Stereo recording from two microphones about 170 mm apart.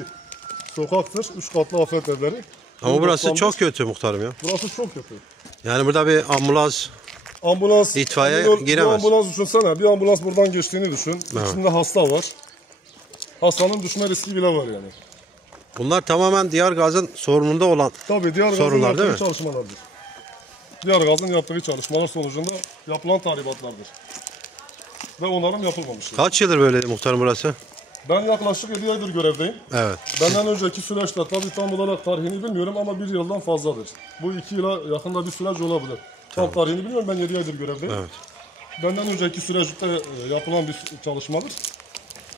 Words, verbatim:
sokaktır. Üç katlı afet evleri. Ama burası doksanmış. Çok kötü muhtarım ya. Burası çok kötü. Yani burada bir ambulans, ambulans itfaiye yani giremez. Bir ambulans düşünsene. Bir ambulans buradan geçtiğini düşün. Evet. İçinde hasta var. Hastanın düşme riski bile var yani. Bunlar tamamen Diyargaz'ın sorumluluğunda olan Tabii, Diyar sorunlar değil mi? Çalışmalardır. Diyargaz'ın yaptığı çalışmalar sonucunda yapılan tahribatlardır. Ve onların yapılmamıştır. Kaç yıldır böyle muhtarım burası? Ben yaklaşık yedi aydır görevdeyim. Evet. Benden önceki süreçte tabii tam olarak tarihini bilmiyorum ama bir yıldan fazladır. Bu iki yıla yakında bir süreç olabilir. Tam tamam. tarihini bilmiyorum, ben yedi aydır görevdeyim. Evet. Benden önceki süreçte yapılan bir çalışmadır.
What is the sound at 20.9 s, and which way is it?
Speech, 90° left.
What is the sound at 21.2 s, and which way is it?
Speech, 90° left.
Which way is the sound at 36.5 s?
40° left (ahead or behind).